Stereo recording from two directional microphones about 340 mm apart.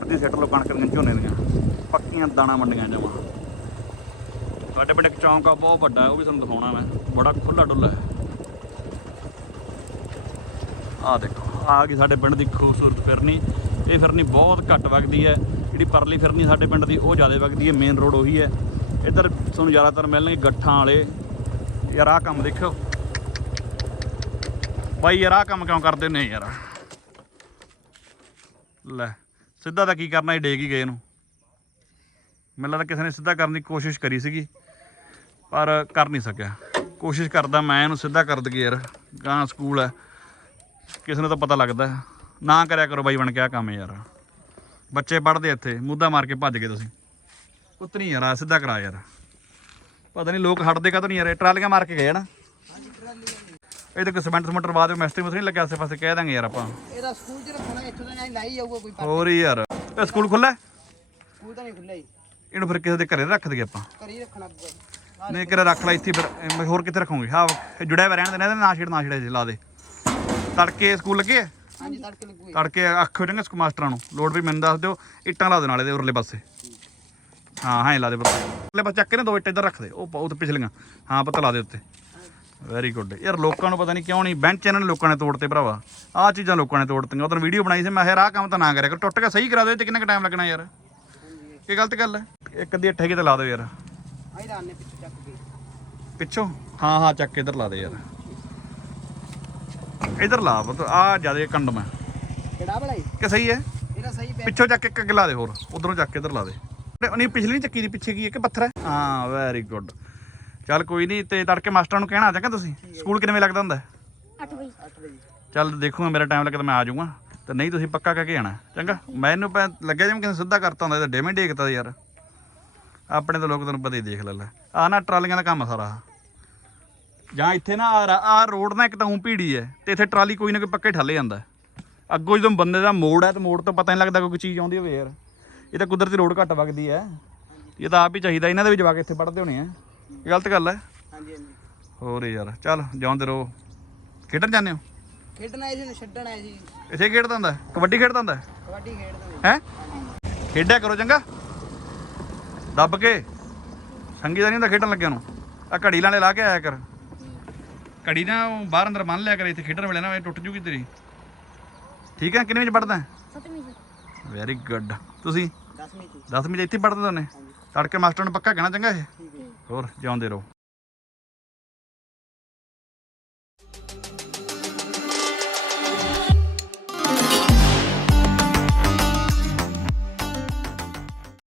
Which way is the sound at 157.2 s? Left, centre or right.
Centre.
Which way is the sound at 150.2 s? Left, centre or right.
Centre.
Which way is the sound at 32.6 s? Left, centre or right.
Centre.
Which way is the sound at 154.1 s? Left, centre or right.
Centre.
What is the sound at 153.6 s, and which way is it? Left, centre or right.
Vehicle, centre.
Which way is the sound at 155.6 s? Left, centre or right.
Centre.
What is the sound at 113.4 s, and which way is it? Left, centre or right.
A man's voice, centre.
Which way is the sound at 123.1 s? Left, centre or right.
Centre.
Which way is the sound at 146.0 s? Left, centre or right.
Right.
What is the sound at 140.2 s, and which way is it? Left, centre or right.
A man's voice, centre.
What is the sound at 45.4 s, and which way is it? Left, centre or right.
Speech, centre.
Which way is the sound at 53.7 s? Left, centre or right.
Centre.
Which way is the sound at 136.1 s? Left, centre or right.
Centre.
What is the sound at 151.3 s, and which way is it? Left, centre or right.
Vehicle, centre.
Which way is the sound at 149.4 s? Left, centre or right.
Centre.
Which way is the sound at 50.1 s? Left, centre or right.
Centre.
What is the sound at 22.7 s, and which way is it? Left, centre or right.
Tick-tock, centre.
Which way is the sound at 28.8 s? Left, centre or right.
Centre.